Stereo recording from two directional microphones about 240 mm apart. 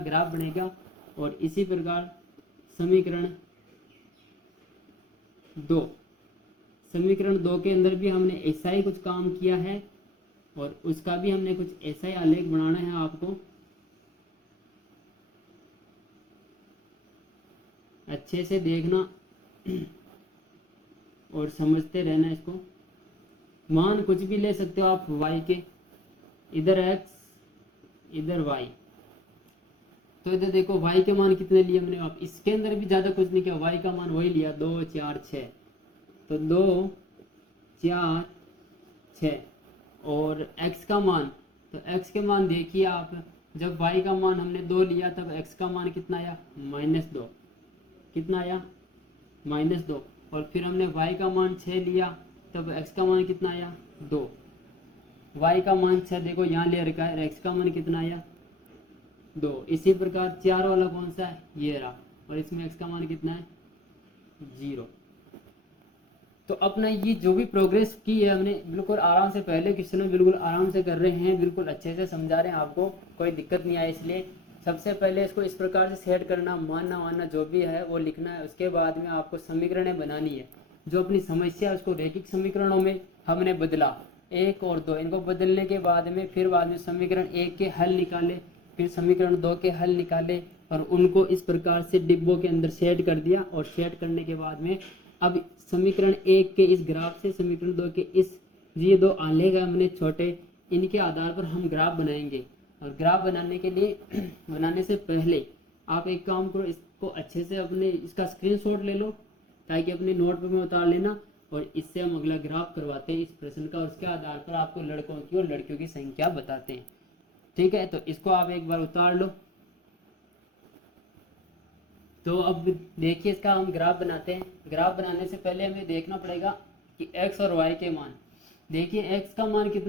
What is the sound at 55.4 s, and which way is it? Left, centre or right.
Speech, left.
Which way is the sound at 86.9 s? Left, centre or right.
Left.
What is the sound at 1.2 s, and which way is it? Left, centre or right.
Speech, left.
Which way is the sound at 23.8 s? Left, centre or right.
Left.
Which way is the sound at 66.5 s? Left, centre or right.
Left.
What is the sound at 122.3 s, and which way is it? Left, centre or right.
Speech, left.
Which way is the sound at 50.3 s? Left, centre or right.
Left.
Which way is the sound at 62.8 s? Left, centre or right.
Left.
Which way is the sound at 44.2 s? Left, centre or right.
Left.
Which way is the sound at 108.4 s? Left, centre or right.
Left.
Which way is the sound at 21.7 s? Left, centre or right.
Left.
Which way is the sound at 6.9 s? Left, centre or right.
Left.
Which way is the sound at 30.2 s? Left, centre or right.
Left.